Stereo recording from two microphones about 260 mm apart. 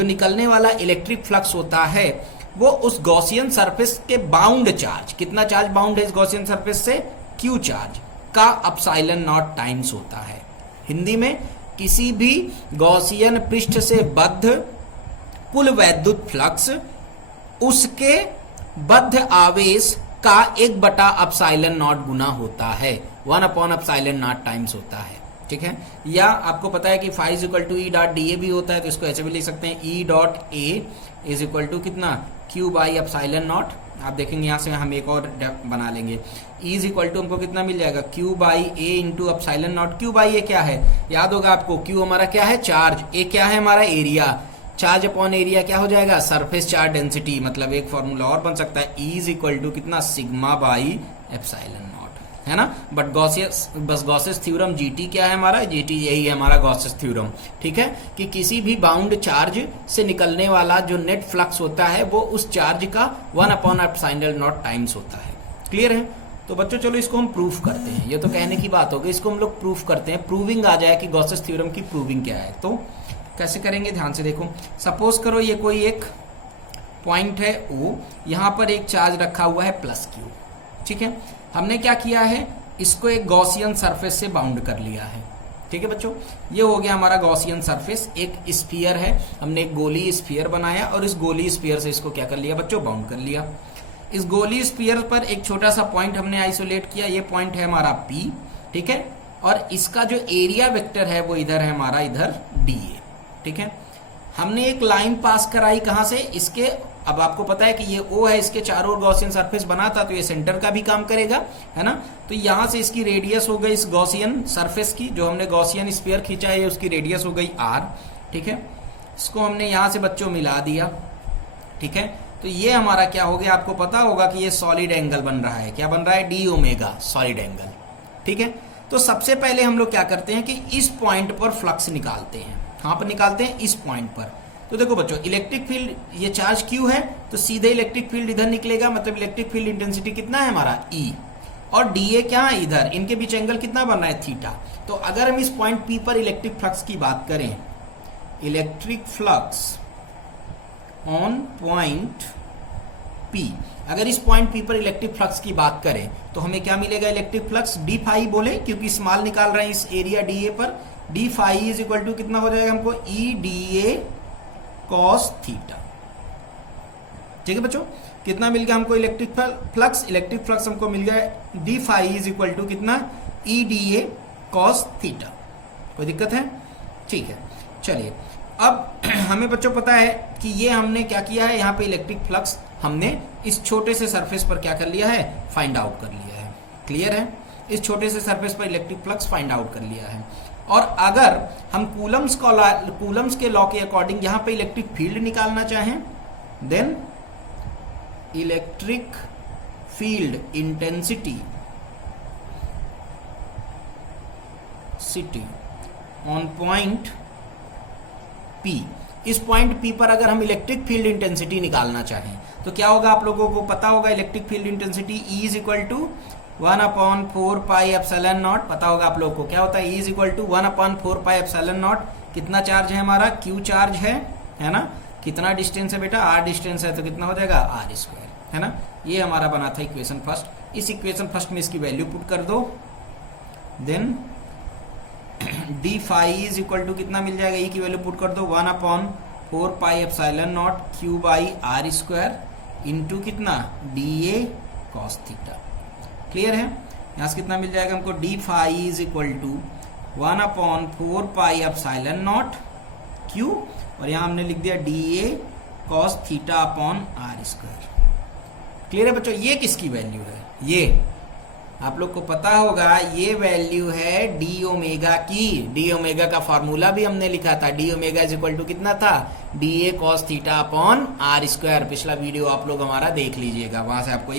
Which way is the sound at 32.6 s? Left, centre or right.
Right.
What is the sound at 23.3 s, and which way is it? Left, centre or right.
Speech, right.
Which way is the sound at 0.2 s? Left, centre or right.
Right.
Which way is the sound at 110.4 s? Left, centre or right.
Right.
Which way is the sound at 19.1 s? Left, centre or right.
Right.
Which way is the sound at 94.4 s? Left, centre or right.
Right.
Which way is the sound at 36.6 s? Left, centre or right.
Right.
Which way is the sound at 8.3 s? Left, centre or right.
Right.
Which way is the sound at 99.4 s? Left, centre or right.
Right.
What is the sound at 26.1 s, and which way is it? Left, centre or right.
Speech, right.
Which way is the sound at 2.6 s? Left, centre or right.
Right.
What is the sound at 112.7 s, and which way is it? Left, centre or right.
Speech, right.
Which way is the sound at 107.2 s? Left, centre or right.
Right.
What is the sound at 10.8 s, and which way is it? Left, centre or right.
A man's voice, right.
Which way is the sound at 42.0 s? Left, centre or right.
Right.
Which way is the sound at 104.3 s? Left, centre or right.
Right.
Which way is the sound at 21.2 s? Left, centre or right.
Right.